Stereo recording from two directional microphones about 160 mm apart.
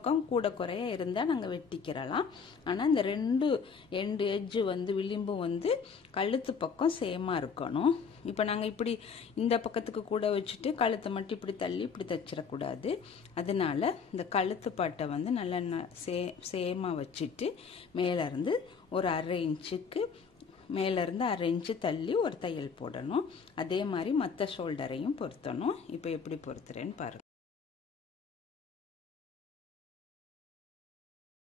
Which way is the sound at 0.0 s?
40° left (ahead or behind).